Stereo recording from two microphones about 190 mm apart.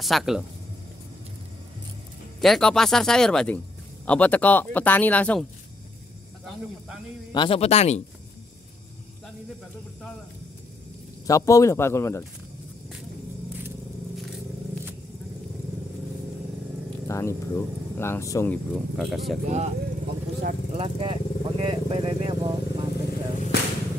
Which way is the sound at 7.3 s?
30° left (ahead or behind).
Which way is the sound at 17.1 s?
15° left (ahead or behind).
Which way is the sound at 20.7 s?
30° right (ahead or behind).